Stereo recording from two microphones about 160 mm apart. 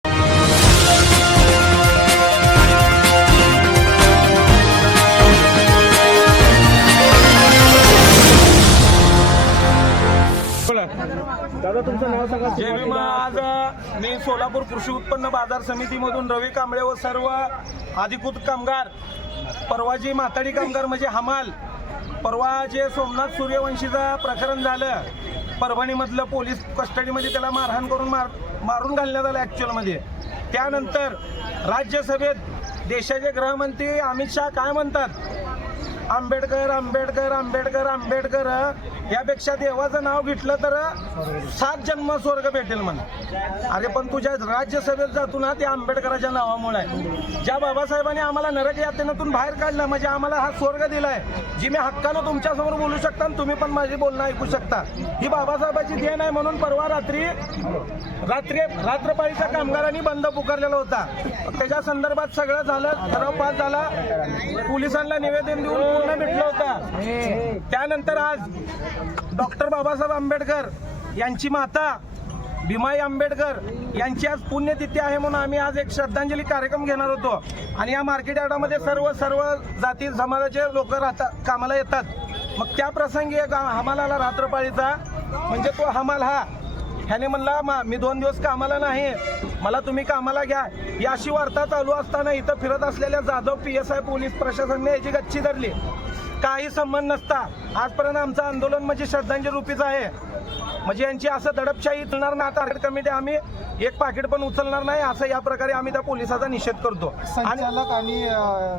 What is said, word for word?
दादा तुमचं नाव सांगा. जय भीम. आज मी सोलापूर कृषी उत्पन्न बाजार समितीमधून रवी कांबळे व सर्व अधिकृत कामगार, परवा जी माथाडी कामगार म्हणजे हमाल, परवा जे सोमनाथ सूर्यवंशीचं प्रकरण झालं परभणीमधलं, पोलीस कस्टडीमध्ये त्याला मारहाण करून मार मारून घालण्यात आलं ॲक्च्युअलमध्ये. त्यानंतर राज्यसभेत देशाचे गृहमंत्री अमित शहा काय म्हणतात, आंबेडकर आंबेडकर आंबेडकर आंबेडकर, यापेक्षा देवाचं नाव घेतलं तर सात जन्म स्वर्ग भेटेल म्हणा. अरे पण तुझ्या राज्यसभेत जातो ना ते आंबेडकराच्या नावामुळे आहे. ज्या बाबासाहेबांनी आम्हाला नरक यातनेतून बाहेर काढलं, म्हणजे आम्हाला हा स्वर्ग दिलाय, जी मी हक्कानं तुमच्यासमोर बोलू शकता आणि तुम्ही पण माझी बोलणं ऐकू शकता. ही बाबासाहेबाची देण आहे. म्हणून परवा रात्री रात्री रात्रपाळीच्या कामगारांनी बंद पुकारलेला होता. त्याच्या संदर्भात सगळं झालं, ठराव पास झाला, पोलिसांना निवेदन देऊन पूर्ण भेटलं होतं. त्यानंतर आज डॉक्टर बाबासाहेब आंबेडकर यांची माता भीमाई आंबेडकर यांची आज पुण्यतिथी आहे, म्हणून आम्ही आज एक श्रद्धांजली कार्यक्रम घेणार होतो. आणि या मार्केट यार्डामध्ये सर्व सर्व जाती समाजाचे लोक राहतात, कामाला येतात. मग त्या प्रसंगी एक हमालाला रात्रपाळीचा, म्हणजे तो हमाल हा ह्याने म्हणला मा मी दोन दिवस कामाला नाही, मला तुम्ही कामाला घ्या. ही अशी वार्ता चालू असताना इथं फिरत असलेल्या Jadhav P S I police प्रशासनाने याची गच्ची धरली. काही संबंध नसता आजपर्यंत आमचं आंदोलन म्हणजे श्रद्धांजली रूपीचं आहे. म्हणजे यांची असं दडपशाही चालणार ना. टार्गेट कमिटी आम्ही एक पाकिट पण उचलणार नाही, असं या प्रकारे आम्ही त्या पोलिसाचा निषेध करतो. आणि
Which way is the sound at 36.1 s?
30° left (ahead or behind).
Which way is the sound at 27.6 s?
30° left (ahead or behind).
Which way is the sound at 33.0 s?
30° left (ahead or behind).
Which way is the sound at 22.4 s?
25° left (ahead or behind).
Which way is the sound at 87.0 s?
5° left (ahead or behind).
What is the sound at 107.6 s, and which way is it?
Speech, 30° right (ahead or behind).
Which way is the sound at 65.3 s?
Centre (ahead or behind).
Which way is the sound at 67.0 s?
5° right (ahead or behind).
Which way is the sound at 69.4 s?
Centre (ahead or behind).